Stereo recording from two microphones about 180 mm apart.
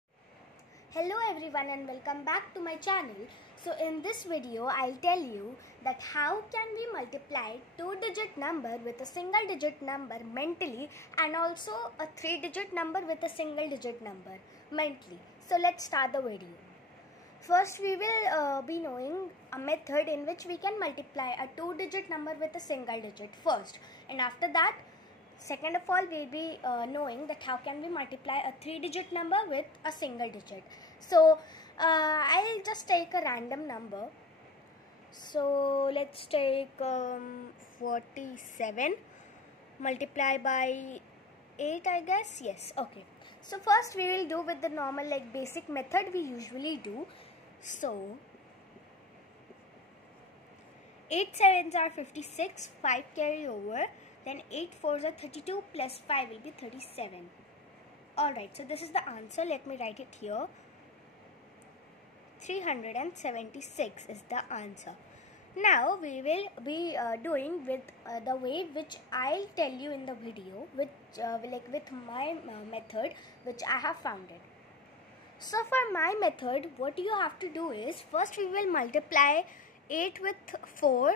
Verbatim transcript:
Hello everyone and welcome back to my channel. So in this video I'll tell you that how can we multiply two digit number with a single digit number mentally and also a three digit number with a single digit number mentally. So let's start the video. First we will uh, be knowing a method in which we can multiply a two digit number with a single digit first, and after that second of all we'll be uh, knowing that how can we multiply a three digit number with a single digit. So uh, I'll just take a random number. So let's take um, forty-seven multiply by eight, I guess. Yes, okay. So first we will do with the normal like basic method we usually do. So eight sevens are fifty-six, five carry over, then eight fours are thirty-two, plus five will be thirty-seven. Alright, so this is the answer. Let me write it here. three hundred seventy-six is the answer. Now we will be uh, doing with uh, the way which I'll tell you in the video, which uh, like with my uh, method which I have found it. So for my method, what you have to do is first we will multiply eight with four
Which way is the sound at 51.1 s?
40° left (ahead or behind).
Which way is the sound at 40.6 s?
45° left (ahead or behind).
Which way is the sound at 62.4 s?
40° left (ahead or behind).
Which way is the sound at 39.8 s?
40° left (ahead or behind).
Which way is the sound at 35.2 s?
25° left (ahead or behind).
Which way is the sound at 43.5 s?
20° left (ahead or behind).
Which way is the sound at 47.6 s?
45° left (ahead or behind).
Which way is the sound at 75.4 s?
20° left (ahead or behind).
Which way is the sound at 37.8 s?
50° left (ahead or behind).